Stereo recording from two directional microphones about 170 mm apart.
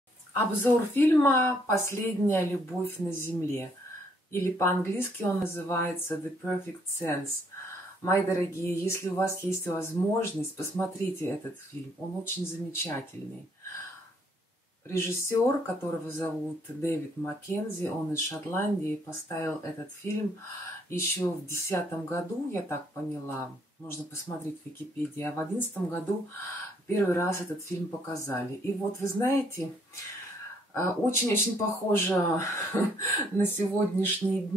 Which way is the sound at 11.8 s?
10° left (ahead or behind).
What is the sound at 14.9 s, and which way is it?
Speech, 15° left (ahead or behind).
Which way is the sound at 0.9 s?
10° left (ahead or behind).